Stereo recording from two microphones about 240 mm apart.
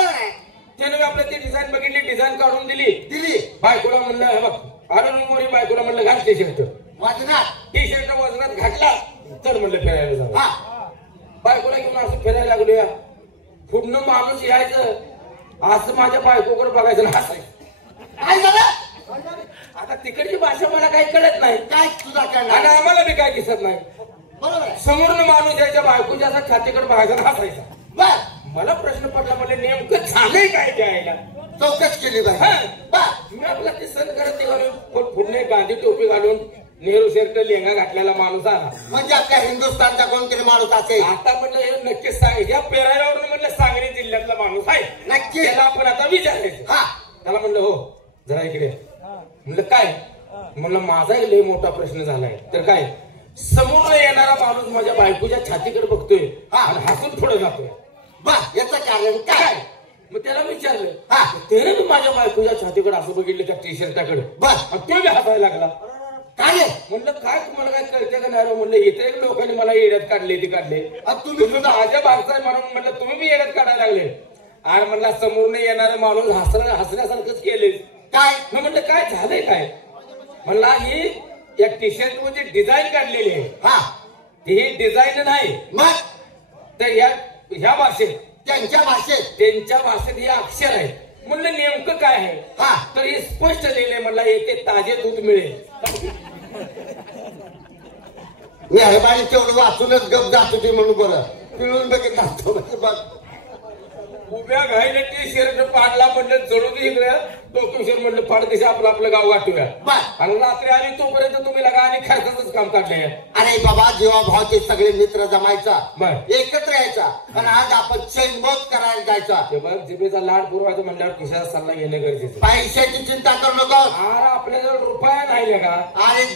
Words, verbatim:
त्याने आपल्याला ती डिझाईन बघितली, डिझाईन काढून दिली दिली बायकोला म्हणलं हे बघ अरुण मोरे बायकोला म्हणलं घाल टी शर्ट वजनात टी शर्ट वजनात घातला तर म्हणलं फिरायला जाऊ. हा बायकोला घेऊन असं फिरायला लागलो या पुढनं माणूस यायचं असं माझ्या बायकोकडे बघायचं ना हसायचं. काय झालं आता तिकडची भाषा मला काही कळत नाही काय तुझा आणि आम्हाला बी काय दिसत नाही बरोबर. समोरनं माणूस यायच्या बायकोच्या असं छातीकडे बघायचं ना हसायचा. बर मला प्रश्न पडला म्हणजे नेमकं झालंय काय द्यायला चौकशी केली पाहिजे. मी आपला ते सण करत घालून पुढे गांधी टोपी घालून नेहरू शर्ट लेंगा घातलेला माणूस आला म्हणजे आपल्या हिंदुस्थानचा कोणतरी माणूस असेल. आता म्हणलं हे नक्की सांग या पेराऱ्यावरून म्हणलं सांगली जिल्ह्यातला माणूस आहे नक्की त्याला आपण आता विचारायचं. हा त्याला म्हणलं हो जरा इकडे म्हणलं काय म्हणलं माझा एक लय मोठा प्रश्न झालाय. तर काय समोर येणारा माणूस माझ्या बायकोच्या छातीकडे बघतोय आणि हसून पुढे जातोय. बा याचं कारण काय मग त्याला विचारलं. हा त्याने मी माझ्या बायकोच्या छातीकडे असं बघितलं त्या टी शर्टाकडे बस तो बी हसायला लागला. काय म्हणलं काय तुम्हाला काय कळते का नाही म्हणलं इथे एक लोकांनी मला येड्यात काढले ते काढले तुम्ही माझ्या भागचा म्हणून म्हणलं तुम्ही बी येड्यात काढायला लागले. आणि म्हणला समोरने येणारा माणूस हसण्या हसण्यासारखंच केले. काय म्हणलं काय झालंय काय म्हणला ही या टी शर्ट मध्ये डिझाईन काढलेली आहे. हा ही डिझाईन नाही मग तर ह्या ह्या भाषेत त्यांच्या भाषेत त्यांच्या भाषेत हे अक्षर आहे. म्हणलं नेमकं काय आहे. हा तर हे स्पष्ट लिहिलंय म्हणला येथे ताजे दूध मिळेल. मी हे बाई तेवढं वाचूनच गप जात होती म्हणून बरं पिळून बघित असतो बघ उभ्या घाईला टी शर्ट पाडला म्हणलं जळून इकडे टोकेश्वर म्हणलं फाड कशी आपलं आपलं गाव गाठूया आणि रात्री आली तोपर्यंत तुम्ही लगा आणि खर्चाच काम काढलंय. अरे बाबा जेव्हा भावचे सगळे मित्र जमायचा एकत्र यायचा आणि आज आपण चैनबोध करायला जायचा तेव्हा जिभेचा लाड पुरवायचा म्हणल्यावर खिशाचा सल्ला घेणं गरजेचं. पैशाची चिंता करू नको. अरे आपल्याजवळ रुपया नाही का. अरे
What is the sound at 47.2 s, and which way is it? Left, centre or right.
A man's voice, left.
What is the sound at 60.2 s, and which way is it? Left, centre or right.
A man's voice, left.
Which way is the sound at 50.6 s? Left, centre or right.
Left.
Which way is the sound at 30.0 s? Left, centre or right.
Right.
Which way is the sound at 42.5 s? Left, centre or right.
Right.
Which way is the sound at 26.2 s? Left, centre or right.
Left.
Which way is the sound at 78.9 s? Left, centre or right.
Left.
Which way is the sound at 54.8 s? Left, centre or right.
Left.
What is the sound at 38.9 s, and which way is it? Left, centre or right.
Speech, right.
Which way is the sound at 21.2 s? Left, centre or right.
Left.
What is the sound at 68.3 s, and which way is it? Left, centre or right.
A man's voice, left.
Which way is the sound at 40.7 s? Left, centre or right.
Left.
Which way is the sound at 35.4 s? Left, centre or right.
Left.